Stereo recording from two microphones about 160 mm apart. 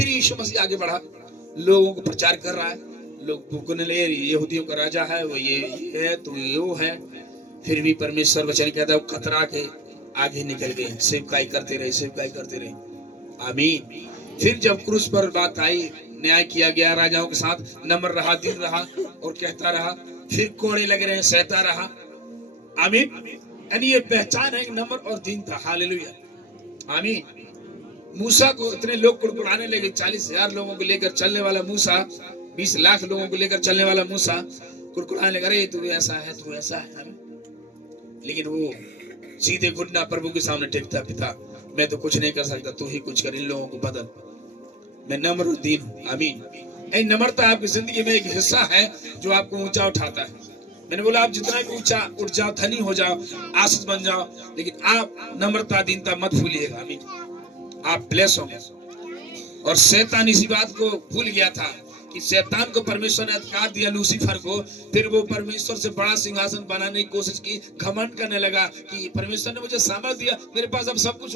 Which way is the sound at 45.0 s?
50° right (ahead or behind).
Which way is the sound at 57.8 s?
45° right (ahead or behind).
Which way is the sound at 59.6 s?
45° right (ahead or behind).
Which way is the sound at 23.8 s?
50° right (ahead or behind).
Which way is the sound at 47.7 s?
50° right (ahead or behind).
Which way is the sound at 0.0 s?
45° right (ahead or behind).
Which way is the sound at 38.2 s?
45° right (ahead or behind).